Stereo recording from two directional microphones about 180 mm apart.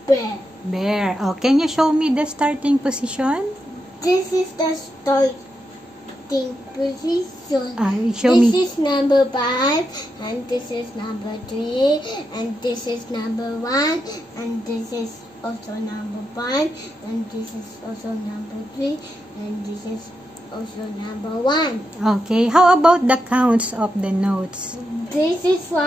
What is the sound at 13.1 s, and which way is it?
A child's voice, 20° left (ahead or behind).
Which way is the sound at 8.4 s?
25° left (ahead or behind).